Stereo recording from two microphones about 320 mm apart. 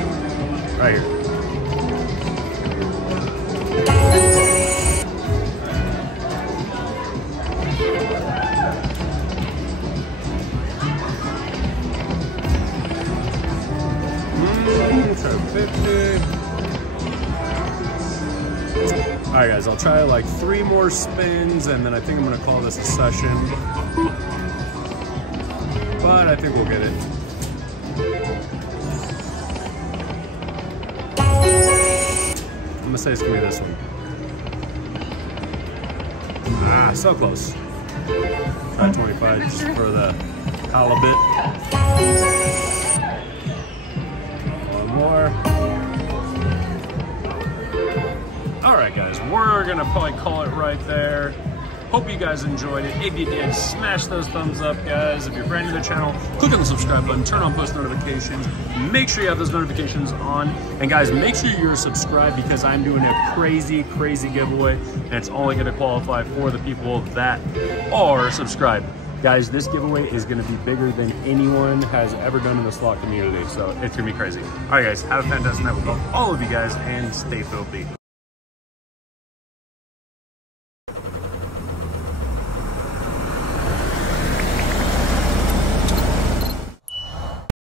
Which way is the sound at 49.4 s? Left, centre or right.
Centre.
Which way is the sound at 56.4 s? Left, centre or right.
Centre.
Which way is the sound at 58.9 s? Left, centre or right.
Centre.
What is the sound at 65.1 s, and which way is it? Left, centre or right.
A man's voice, centre.